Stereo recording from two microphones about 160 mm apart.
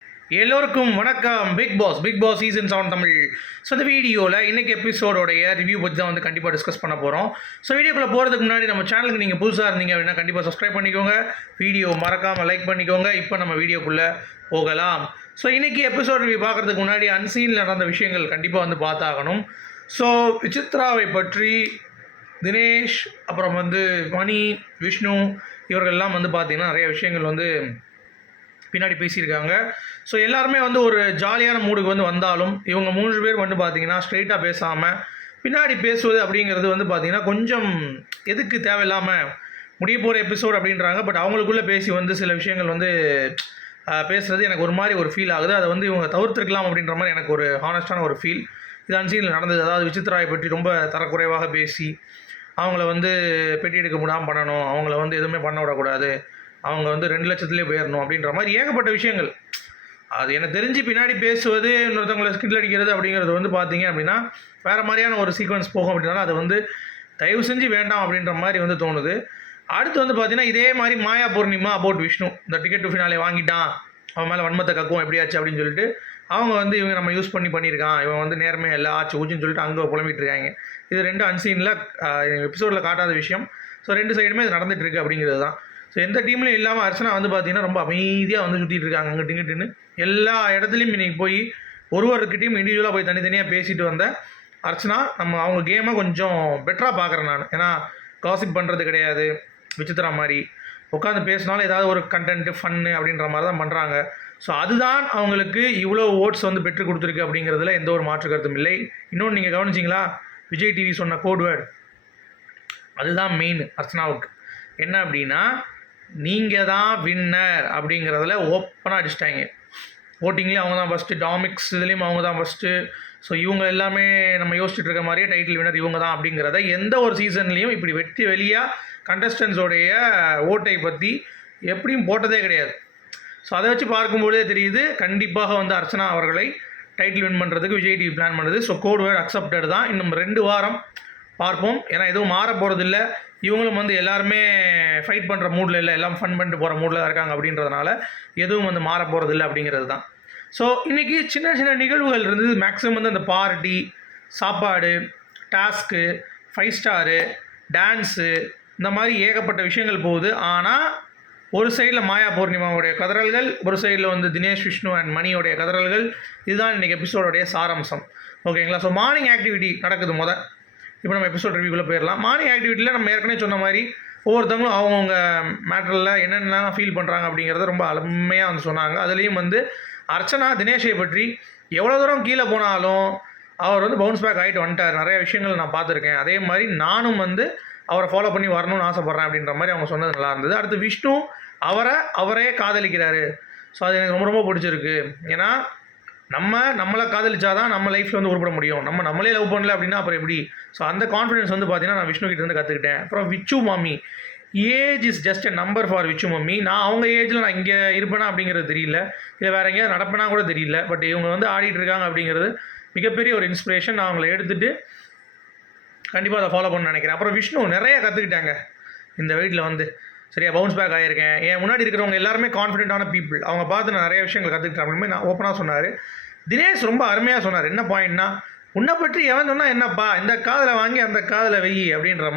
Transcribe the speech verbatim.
எல்லோருக்கும் வணக்கம். Big pass big Boss season seven Tamil. So இந்த வீடியோவில் இன்றைக்கி எபிசோடோடைய ரிவ்யூ பற்றி தான் வந்து கண்டிப்பாக டிஸ்கஸ் பண்ண போகிறோம். ஸோ வீடியோக்குள்ளே போகிறதுக்கு முன்னாடி நம்ம சேனலுக்கு நீங்கள் புதுசாக இருந்தீங்க அப்படின்னா கண்டிப்பாக சப்ஸ்கிரைப் பண்ணிக்கோங்க, வீடியோ மறக்காமல் லைக் பண்ணிக்கோங்க. இப்போ நம்ம வீடியோக்குள்ளே போகலாம். ஸோ இன்றைக்கி எபிசோட் ரிவ்யூ பார்க்குறதுக்கு முன்னாடி அன்சீனில் நடந்த விஷயங்கள் கண்டிப்பாக வந்து பார்த்தாகணும். ஸோ விசித்ராவை பற்றி தினேஷ், அப்புறம் வந்து மணி, விஷ்ணு இவர்கள்லாம் வந்து பார்த்திங்கன்னா நிறைய விஷயங்கள் வந்து பின்னாடி பேசியிருக்காங்க. ஸோ எல்லாருமே வந்து ஒரு ஜாலியான மூடுக்கு வந்து வந்தாலும் இவங்க மூன்று பேர் வந்து பார்த்திங்கன்னா ஸ்ட்ரெயிட்டாக பேசாமல் பின்னாடி பேசுவது அப்படிங்கிறது வந்து பார்த்திங்கன்னா கொஞ்சம் எதுக்கு தேவையில்லாமல் முடிய போகிற எபிசோட் அப்படின்றாங்க. பட் அவங்களுக்குள்ளே பேசி வந்து சில விஷயங்கள் வந்து பேசுகிறது எனக்கு ஒரு மாதிரி ஒரு ஃபீல் ஆகுது. அதை வந்து இவங்க தவிர்த்துருக்கலாம் அப்படின்ற மாதிரி எனக்கு ஒரு ஹானஸ்டான ஒரு ஃபீல் இது அன்சீனில் நடந்தது. அதாவது விசித்ராவை பற்றி ரொம்ப தரக்குறைவாக பேசி அவங்கள வந்து பெட்டி எடுக்க முடியாமல் பண்ணணும், அவங்கள வந்து எதுவுமே பண்ண விடக்கூடாது, அவங்க வந்து ரெண்டு லட்சத்துலேயே போயிடணும் அப்படின்ற மாதிரி ஏகப்பட்ட விஷயங்கள். அது எனக்கு தெரிஞ்சு பின்னாடி பேசுவது, இன்னொருத்தவங்களை ஸ்கில் அடிக்கிறது அப்படிங்கிறது வந்து பார்த்தீங்க அப்படின்னா வேறு மாதிரியான ஒரு சீக்வன்ஸ் போகும் அப்படின்னாலும் அது வந்து தயவு செஞ்சு வேண்டாம் அப்படின்ற மாதிரி வந்து தோணுது. அடுத்து வந்து பார்த்திங்கன்னா இதே மாதிரி மாயா பூர்ணிமா அபவுட் விஷ்ணு, இந்த டிக்கெட் டு ஃபினாலே வாங்கிட்டான், அவன் மேலே வன்மத்தை கக்கும் எப்படியாச்சு அப்படின்னு சொல்லிட்டு அவங்க வந்து இவங்க நம்ம யூஸ் பண்ணி பண்ணியிருக்கான், இவன் வந்து நேர்மையாக இல்லை ஆச்சு ஊச்சின்னு சொல்லிட்டு அங்கே புலம்பிட்டு இருக்காங்க. இது ரெண்டு அன்சீனில் எபிசோடில் காட்டாத விஷயம். ஸோ ரெண்டு சைடுமே இது நடந்துகிட்டு இருக்குது அப்படிங்கிறது தான். ஸோ எந்த டீம்லையும் இல்லாமல் அர்ச்சனா வந்து பார்த்திங்கன்னா ரொம்ப அமைதியாக வந்து சுற்றிட்டு இருக்காங்க அங்கிட்டு இங்கிட்டுன்னு. எல்லா இடத்துலையும் இன்றைக்கி போய் ஒருவருக்கிட்டையும் இண்டிவிஜுவலாக போய் தனித்தனியாக பேசிட்டு வந்த அர்ச்சனா நம்ம அவங்க கேமை கொஞ்சம் பெட்டராக பார்க்குறேன் நான். ஏன்னா காசிப் பண்ணுறது கிடையாது, விசித்ரா மாதிரி உட்காந்து பேசினாலும் ஏதாவது ஒரு கண்டென்ட்டு ஃபன்னு அப்படின்ற மாதிரி தான் பண்ணுறாங்க. ஸோ அதுதான் அவங்களுக்கு இவ்வளோ ஓட்ஸ் வந்து பெற்று கொடுத்துருக்கு அப்படிங்கிறதுல எந்த ஒரு மாற்று கருத்தும் இல்லை. இன்னொன்று நீங்கள் கவனிச்சிங்களா, விஜய் டிவி சொன்ன கோட்வேர்டு அதுதான் மெயின் அர்ச்சனாவுக்கு. என்ன அப்படின்னா நீங்கள் தான் வின்னர் அப்படிங்கிறதுல ஓப்பனாக அடிச்சிட்டாங்க. ஓட்டிங்லேயும் அவங்க தான் ஃபஸ்ட்டு, டாமிக்ஸ் இதுலேயும் அவங்க தான் ஃபஸ்ட்டு. ஸோ இவங்க எல்லாமே நம்ம யோசிச்சுட்டு இருக்க மாதிரியே டைட்டில் வின்னர் இவங்க தான் அப்படிங்கிறத எந்த ஒரு சீசன்லேயும் இப்படி வெட்டி வெளியாக கண்டஸ்டன்ஸோடைய ஓட்டை பற்றி எப்படியும் போட்டதே கிடையாது. ஸோ அதை வச்சு பார்க்கும்போதே தெரியுது கண்டிப்பாக வந்து அர்ச்சனா அவர்களை டைட்டில் வின் பண்ணுறதுக்கு விஜய் டிவி பிளான் பண்ணுறது. ஸோ கோட் வேர்ட் அக்செப்டட் தான். இன்னும் ரெண்டு வாரம் பார்ப்போம். ஏன்னா எதுவும் மாற போகிறதில்ல, இவங்களும் வந்து எல்லாருமே ஃபைட் பண்ணுற மூடில் இல்லை, எல்லாம் ஃபன் பண்ணிட்டு போகிற மூடில் தான் இருக்காங்க அப்படின்றதுனால எதுவும் வந்து மாற போகிறதில்ல அப்படிங்கிறது தான். ஸோ இன்றைக்கி சின்ன சின்ன நிகழ்வுகள் இருந்தது. மேக்ஸிமம் வந்து அந்த பார்ட்டி, சாப்பாடு, டாஸ்க்கு, ஃபைவ் ஸ்டாரு, டான்ஸு, இந்த மாதிரி ஏகப்பட்ட விஷயங்கள் போகுது. ஆனால் ஒரு சைடில் மாயா பூர்ணிமாவுடைய கதறல்கள், ஒரு சைடில் வந்து தினேஷ், விஷ்ணு அண்ட் மணியோடைய கதறல்கள். இதுதான் இன்றைக்கி எபிசோடோடைய சாராம்சம். ஓகேங்களா. ஸோ மார்னிங் ஆக்டிவிட்டி நடக்குது முத. இப்போ நம்ம எபிசோட் ரிவ்யூக்குள்ளே போயிடலாம். மார்னிங் ஆக்டிவிட்டியில் நம்ம ஏற்கனவே சொன்ன மாதிரி ஒவ்வொருத்தவங்களும் அவங்கவுங்க மேட்டரில் என்னென்ன ஃபீல் பண்ணுறாங்க அப்படிங்கிறத ரொம்ப அருமையாக வந்து சொன்னாங்க. அதுலேயும் வந்து அர்ச்சனா தினேஷை பற்றி எவ்வளோ தூரம் கீழே போனாலும் அவர் வந்து பவுன்ஸ் பேக் ஆகிட்டு வந்துட்டார். நிறைய விஷயங்கள் நான் பார்த்துருக்கேன், அதே மாதிரி நானும் வந்து அவரை ஃபாலோ பண்ணி வரணும்னு ஆசைப்பட்றேன் அப்படின்ற மாதிரி அவங்க சொன்னது நல்லா இருந்தது. அடுத்து விஷ்ணு அவரை அவரே காதலிக்கிறாரு. ஸோ அது எனக்கு ரொம்ப ரொம்ப பிடிச்சிருக்கு. ஏன்னா நம்ம நம்மளை காதலிச்சா தான் நம்ம லைஃப்பில் வந்து உருப்பட முடியும். நம்ம நம்மளே லவ் பண்ணல அப்படின்னா அப்புறம் எப்படி? ஸோ அந்த கான்ஃபிடன்ஸ் வந்து பார்த்தீங்கன்னா நான் விஷ்ணு கிட்ட இருந்து கற்றுக்கிட்டேன். அப்புறம் விச்சு மாமி, age is just a number for Vichu mummy. நான் அவங்க ஏஜில் நான் இங்கே இருப்பேனா அப்படிங்கிறது தெரியல, இல்லை வேறு எங்கேயாவது நடப்பேனா கூட தெரியல. பட் இவங்க வந்து ஆடிட்டு இருக்காங்க அப்படிங்கிறது மிகப்பெரிய ஒரு இன்ஸ்பிரேஷன். நான் அவங்கள எடுத்துகிட்டு கண்டிப்பாக அதை ஃபாலோ பண்ண நினைக்கிறேன். அப்புறம் விஷ்ணு நிறைய கற்றுக்கிட்டாங்க இந்த வீட்டில் வந்து. சரியா, பவுன்ஸ் பேக் ஆகியிருக்கேன். என் முன்னாடி இருக்கிறவங்க எல்லாருமே கான்ஃபிடென்ட்டான பீப்புள், அவங்க பார்த்து நான் நிறைய விஷயங்கள் கற்றுக்கிட்டேன் அப்படின்னு நான் ஓப்பனாக சொன்னார். தினேஷ் ரொம்ப அருமையாக சொன்னார். என்ன பாயிண்ட்னா, உன்னை பற்றி எவன் சொன்னால் என்னப்பா, இந்த காதில் வாங்கி அந்த காதில் வெயி அப்படின்ற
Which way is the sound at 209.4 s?
35° right (ahead or behind).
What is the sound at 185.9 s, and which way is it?
Speech, 35° right (ahead or behind).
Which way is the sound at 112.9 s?
35° right (ahead or behind).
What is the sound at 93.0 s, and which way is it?
A man's voice, 35° right (ahead or behind).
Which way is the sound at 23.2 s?
35° right (ahead or behind).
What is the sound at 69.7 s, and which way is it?
A man's voice, 35° right (ahead or behind).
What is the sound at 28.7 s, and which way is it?
A man's voice, 35° right (ahead or behind).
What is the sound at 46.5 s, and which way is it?
A man's voice, 35° right (ahead or behind).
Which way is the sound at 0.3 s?
35° right (ahead or behind).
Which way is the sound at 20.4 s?
35° right (ahead or behind).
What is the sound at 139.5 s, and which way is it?
A man's voice, 35° right (ahead or behind).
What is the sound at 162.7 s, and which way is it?
A man's voice, 30° right (ahead or behind).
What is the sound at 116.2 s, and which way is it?
Speech, 40° right (ahead or behind).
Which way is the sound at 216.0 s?
35° right (ahead or behind).